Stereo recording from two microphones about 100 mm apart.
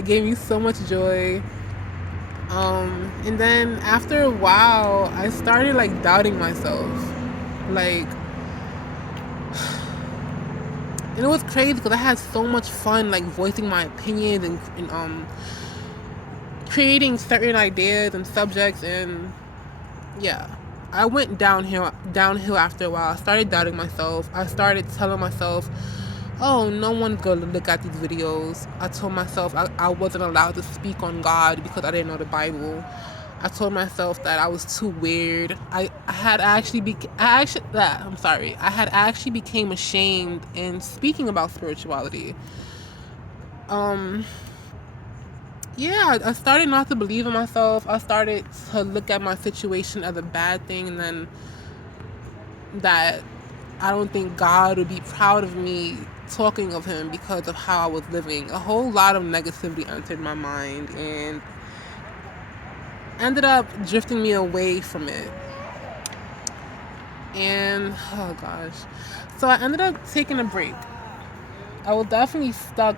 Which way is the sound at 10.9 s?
40° left (ahead or behind).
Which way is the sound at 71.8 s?
50° left (ahead or behind).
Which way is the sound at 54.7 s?
45° left (ahead or behind).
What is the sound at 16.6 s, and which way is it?
A woman's voice, 45° left (ahead or behind).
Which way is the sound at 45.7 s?
40° left (ahead or behind).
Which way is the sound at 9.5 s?
40° left (ahead or behind).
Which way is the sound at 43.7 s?
40° left (ahead or behind).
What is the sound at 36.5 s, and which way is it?
Speech, 40° left (ahead or behind).